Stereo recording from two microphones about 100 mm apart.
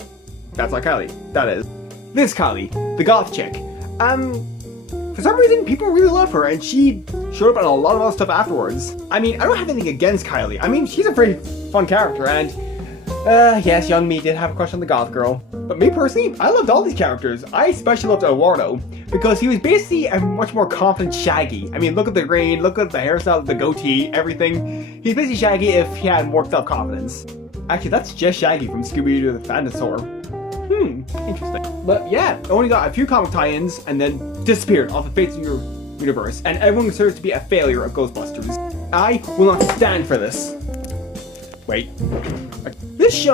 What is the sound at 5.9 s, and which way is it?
Speech, 30° left (ahead or behind).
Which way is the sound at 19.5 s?
45° left (ahead or behind).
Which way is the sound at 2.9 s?
40° left (ahead or behind).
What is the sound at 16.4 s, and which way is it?
Speech, 65° left (ahead or behind).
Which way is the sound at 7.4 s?
30° left (ahead or behind).